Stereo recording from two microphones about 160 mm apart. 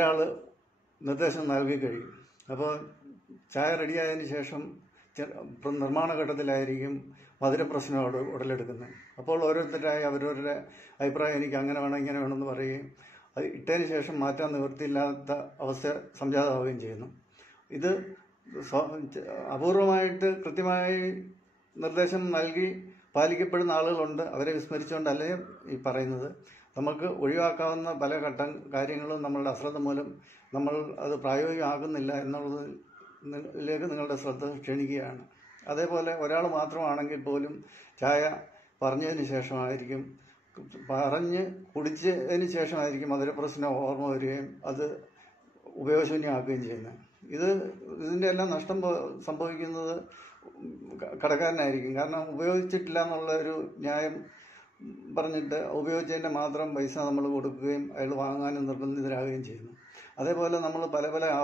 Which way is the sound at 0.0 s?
15° left (ahead or behind).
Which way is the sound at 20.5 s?
15° left (ahead or behind).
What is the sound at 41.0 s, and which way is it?
A man's voice, 15° left (ahead or behind).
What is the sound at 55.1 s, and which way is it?
A man's voice, 15° left (ahead or behind).